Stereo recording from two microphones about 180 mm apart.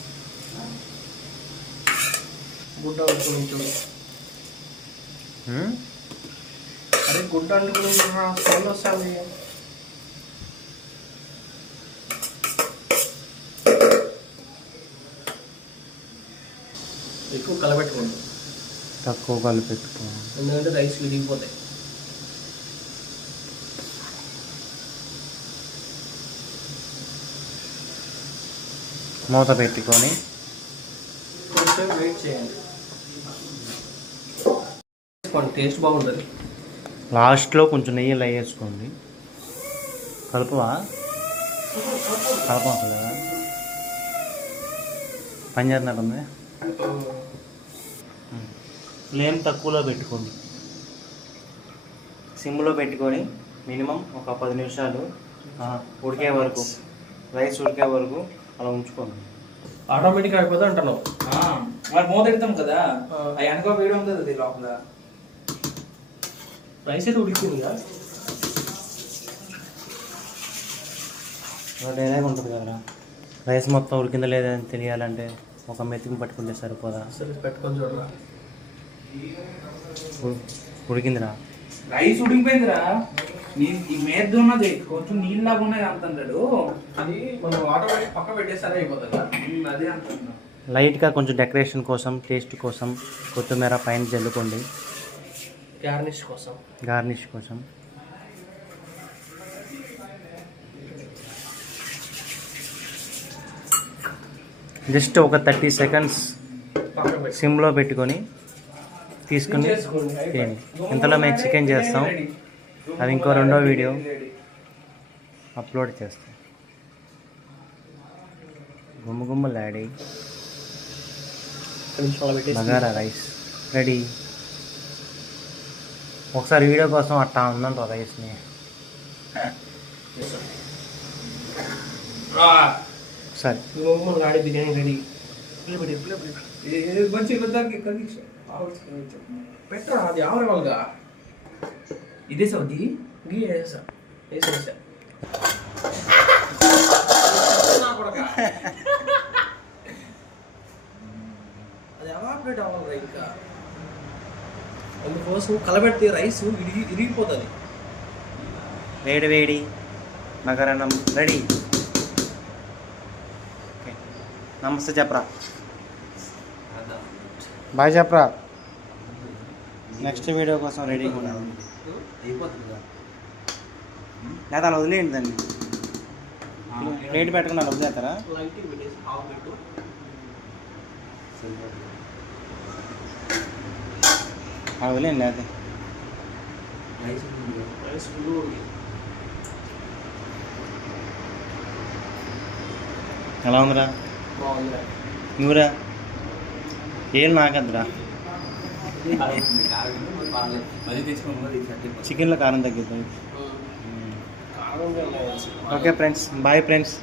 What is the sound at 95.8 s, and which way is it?
Speech, 65° right (ahead or behind).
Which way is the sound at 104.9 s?
10° right (ahead or behind).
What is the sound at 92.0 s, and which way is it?
Speech, 25° right (ahead or behind).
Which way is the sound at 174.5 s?
15° right (ahead or behind).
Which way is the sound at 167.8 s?
10° right (ahead or behind).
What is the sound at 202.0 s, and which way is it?
Speech, 40° right (ahead or behind).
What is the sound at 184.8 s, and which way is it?
Speech, 25° right (ahead or behind).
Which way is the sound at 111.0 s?
10° right (ahead or behind).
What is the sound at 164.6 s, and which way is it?
Speech, 25° right (ahead or behind).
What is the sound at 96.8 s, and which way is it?
Speech, 15° right (ahead or behind).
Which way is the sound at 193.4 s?
45° right (ahead or behind).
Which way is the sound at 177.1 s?
25° right (ahead or behind).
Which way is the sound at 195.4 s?
45° right (ahead or behind).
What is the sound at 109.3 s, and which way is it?
Speech, 5° right (ahead or behind).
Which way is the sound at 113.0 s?
10° right (ahead or behind).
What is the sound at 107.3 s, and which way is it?
Speech, 15° right (ahead or behind).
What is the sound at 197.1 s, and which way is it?
A man's voice, 45° right (ahead or behind).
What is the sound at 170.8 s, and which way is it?
A man's voice, 10° right (ahead or behind).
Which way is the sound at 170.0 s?
30° right (ahead or behind).